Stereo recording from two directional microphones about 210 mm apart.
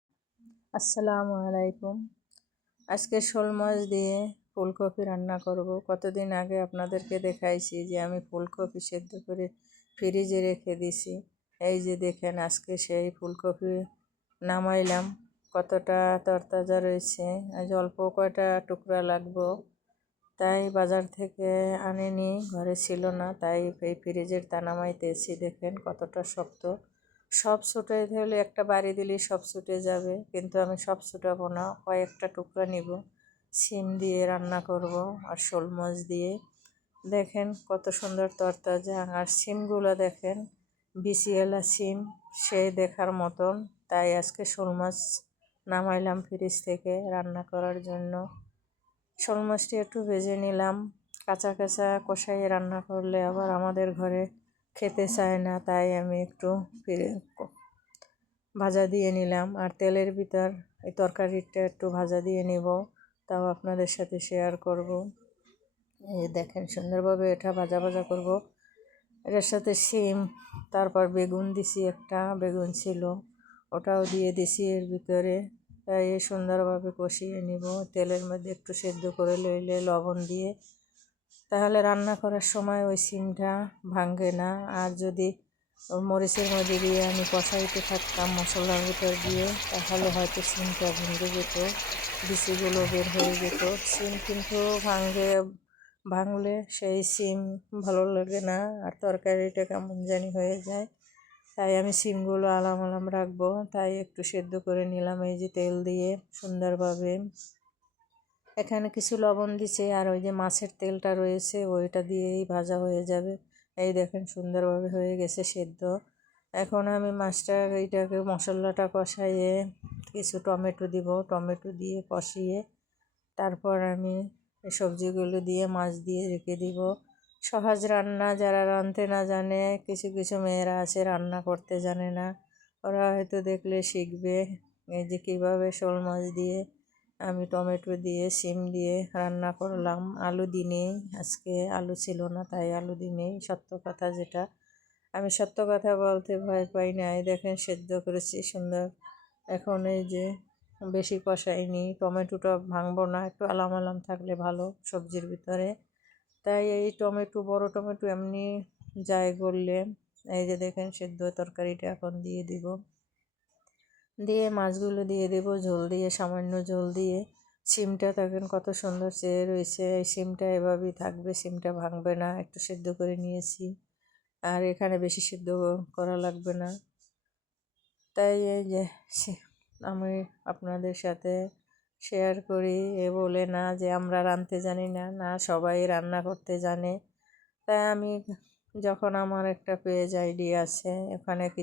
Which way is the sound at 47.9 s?
10° left (ahead or behind).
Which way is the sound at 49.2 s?
10° left (ahead or behind).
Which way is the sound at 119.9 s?
15° left (ahead or behind).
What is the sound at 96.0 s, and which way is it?
A woman's voice, 15° left (ahead or behind).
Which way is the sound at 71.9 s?
15° left (ahead or behind).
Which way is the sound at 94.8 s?
15° left (ahead or behind).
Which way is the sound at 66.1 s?
15° left (ahead or behind).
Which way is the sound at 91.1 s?
15° left (ahead or behind).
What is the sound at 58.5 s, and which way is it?
Speech, 15° left (ahead or behind).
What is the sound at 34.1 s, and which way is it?
Speech, 15° left (ahead or behind).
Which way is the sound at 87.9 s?
20° left (ahead or behind).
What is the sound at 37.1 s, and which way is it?
Speech, 10° left (ahead or behind).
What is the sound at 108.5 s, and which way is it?
A woman's voice, 15° left (ahead or behind).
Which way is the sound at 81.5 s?
15° left (ahead or behind).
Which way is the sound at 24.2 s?
15° left (ahead or behind).